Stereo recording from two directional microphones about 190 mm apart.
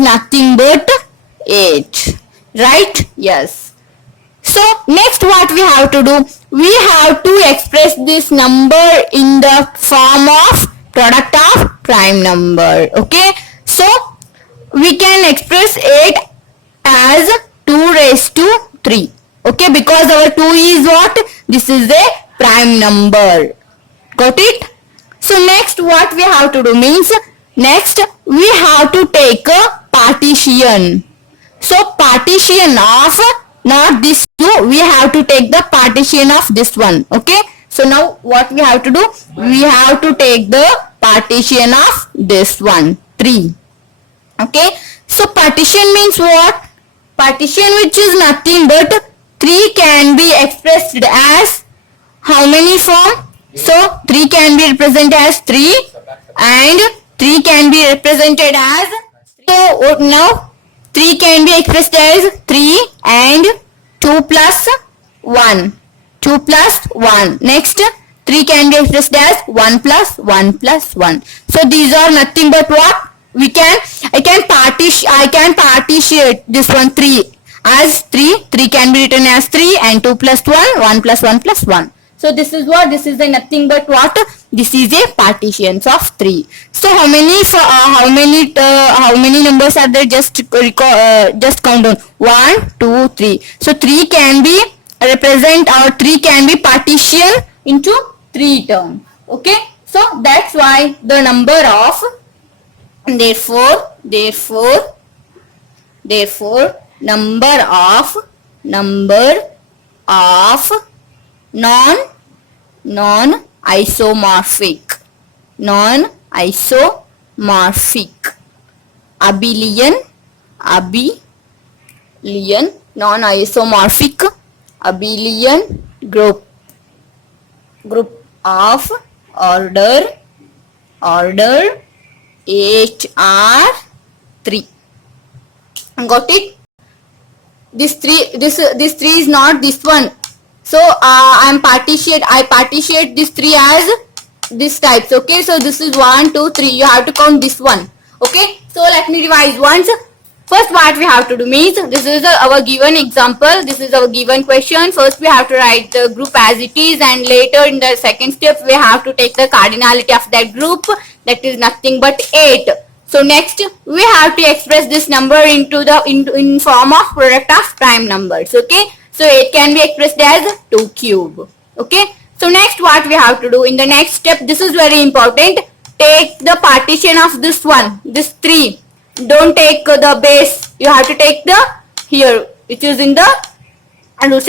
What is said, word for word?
nothing but eight, right? Yes. So next what we have to do, we have to express this number in the form of product of prime number. Okay, so we can express eight as two raised to three. Okay, because our two is what? This is a prime number. Got it? So next what we have to do means, next we have to take a partition. So partition of not this two, we have to take the partition of this one. Okay, so now what we have to do, we have to take the partition of this one, three. Okay, so partition means what? Partition which is nothing but three can be expressed as how many form? So three can be represented as three and three can be represented as, so now three can be expressed as three and two plus one, two plus one. Next three can be expressed as one plus one plus one. So these are nothing but what? We can, I can partition, I can partition this one three as three, three can be written as three and two plus one, one plus one plus one. So this is what, this is a nothing but what? This is a partitions of three. So how many, for, uh, how many, uh, how many numbers are there? Just uh, just count down. one, two, three. So three can be represent, or three can be partitioned into three terms. Okay. So that's why the number of, therefore, therefore, therefore, number of, number of non non isomorphic non isomorphic abelian abelian non isomorphic abelian group group of order order H R three. Got it? This three, this this three is not this one. So uh, I am partitioned, I partitioned this three as this types. Okay, so this is one, two, three. You have to count this one. Okay, so let me revise once. First, what we have to do means, this is a, our given example. This is our given question. First, we have to write the group as it is, and later in the second step, we have to take the cardinality of that group. That is nothing but eight. So next, we have to express this number into the in, in form of product of prime numbers. Okay. So it can be expressed as two cube. Okay. So next what we have to do in the next step, this is very important. Take the partition of this one, this three. Don't take the base. You have to take the here, which is in the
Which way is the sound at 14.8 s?
40° left (ahead or behind).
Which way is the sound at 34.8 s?
40° left (ahead or behind).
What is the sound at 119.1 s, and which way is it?
Speech, 40° left (ahead or behind).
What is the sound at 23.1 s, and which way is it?
A woman's voice, 35° left (ahead or behind).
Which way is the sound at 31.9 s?
35° left (ahead or behind).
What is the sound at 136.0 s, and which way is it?
A woman's voice, 20° left (ahead or behind).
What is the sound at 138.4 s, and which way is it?
A woman's voice, 20° left (ahead or behind).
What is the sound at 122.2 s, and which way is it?
A woman's voice, 30° left (ahead or behind).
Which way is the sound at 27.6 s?
35° left (ahead or behind).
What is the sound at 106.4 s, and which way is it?
A woman's voice, 45° left (ahead or behind).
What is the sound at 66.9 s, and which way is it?
Speech, 40° left (ahead or behind).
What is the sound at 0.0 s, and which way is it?
Speech, 35° left (ahead or behind).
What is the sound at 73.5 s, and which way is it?
Speech, 40° left (ahead or behind).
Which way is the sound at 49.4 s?
40° left (ahead or behind).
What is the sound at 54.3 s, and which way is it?
Speech, 40° left (ahead or behind).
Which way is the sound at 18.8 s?
40° left (ahead or behind).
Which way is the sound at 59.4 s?
40° left (ahead or behind).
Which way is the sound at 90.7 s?
45° left (ahead or behind).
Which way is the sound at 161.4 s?
5° left (ahead or behind).